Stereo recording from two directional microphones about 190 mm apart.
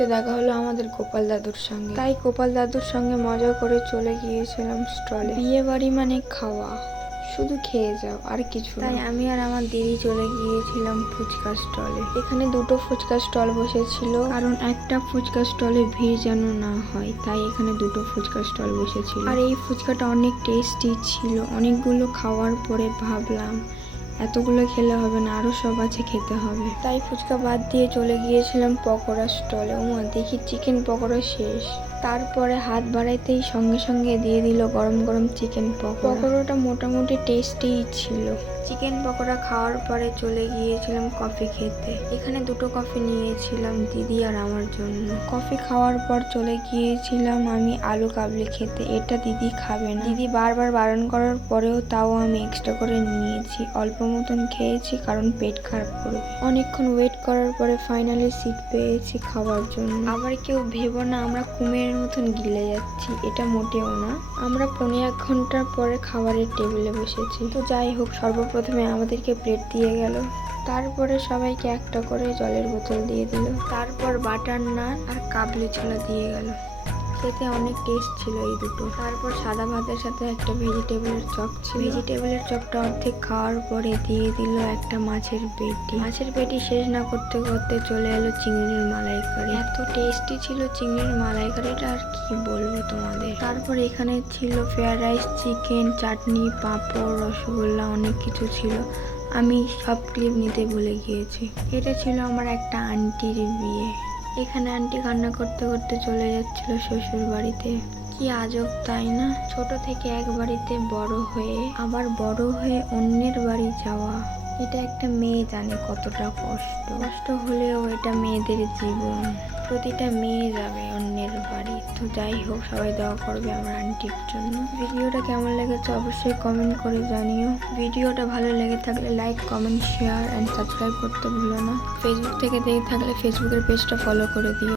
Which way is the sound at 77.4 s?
10° right (ahead or behind).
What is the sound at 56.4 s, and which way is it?
Speech, 20° right (ahead or behind).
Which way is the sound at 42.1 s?
15° right (ahead or behind).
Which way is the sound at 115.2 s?
15° right (ahead or behind).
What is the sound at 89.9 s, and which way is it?
Speech, 5° right (ahead or behind).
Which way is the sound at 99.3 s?
10° right (ahead or behind).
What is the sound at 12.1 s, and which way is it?
Speech, 10° right (ahead or behind).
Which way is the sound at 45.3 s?
Centre (ahead or behind).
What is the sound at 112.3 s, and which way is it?
Speech, 10° right (ahead or behind).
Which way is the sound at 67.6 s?
10° right (ahead or behind).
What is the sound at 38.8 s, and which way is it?
Speech, 10° right (ahead or behind).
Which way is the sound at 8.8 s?
10° right (ahead or behind).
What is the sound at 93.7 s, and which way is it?
Speech, 15° right (ahead or behind).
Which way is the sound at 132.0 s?
20° right (ahead or behind).